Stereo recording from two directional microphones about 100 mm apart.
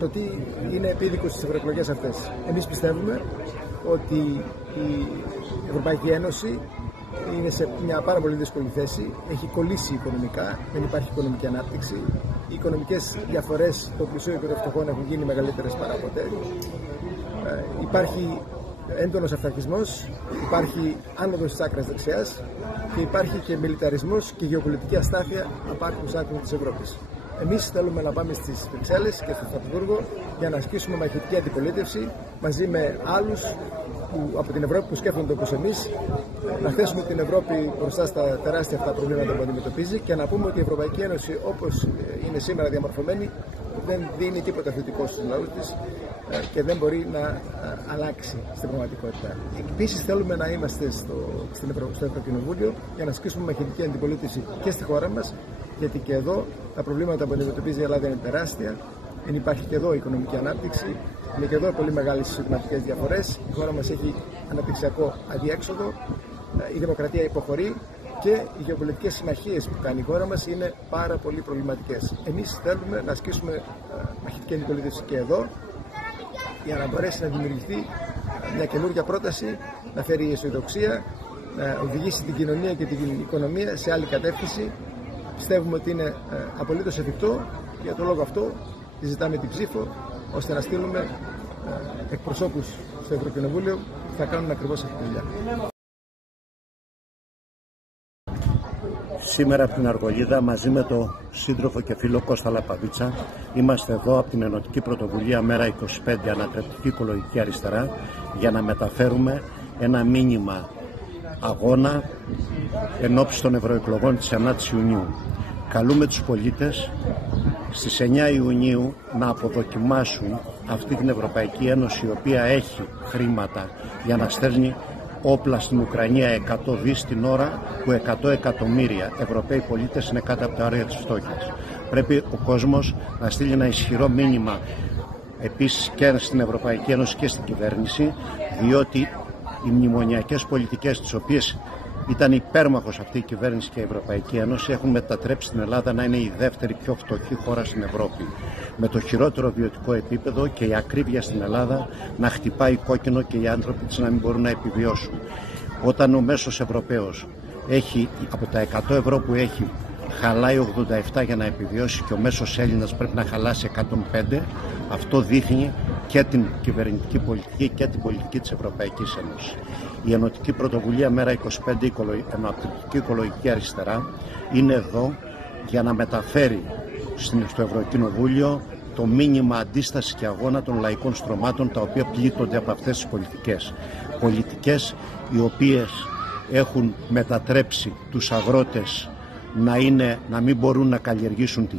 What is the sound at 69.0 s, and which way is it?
Speech, 15° left (ahead or behind).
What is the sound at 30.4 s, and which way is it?
A man's voice, 20° left (ahead or behind).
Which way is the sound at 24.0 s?
15° left (ahead or behind).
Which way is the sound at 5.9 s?
20° left (ahead or behind).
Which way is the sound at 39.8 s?
20° left (ahead or behind).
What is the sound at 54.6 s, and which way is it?
Speech, 15° left (ahead or behind).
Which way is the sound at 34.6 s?
15° left (ahead or behind).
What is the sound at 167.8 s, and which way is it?
A man's voice, 5° left (ahead or behind).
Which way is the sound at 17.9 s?
20° left (ahead or behind).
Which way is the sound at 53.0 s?
20° left (ahead or behind).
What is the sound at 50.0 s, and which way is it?
Speech, 15° left (ahead or behind).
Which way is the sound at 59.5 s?
15° left (ahead or behind).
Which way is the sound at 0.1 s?
20° left (ahead or behind).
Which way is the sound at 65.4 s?
15° left (ahead or behind).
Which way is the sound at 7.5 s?
20° left (ahead or behind).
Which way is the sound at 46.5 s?
20° left (ahead or behind).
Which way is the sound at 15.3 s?
20° left (ahead or behind).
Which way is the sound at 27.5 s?
20° left (ahead or behind).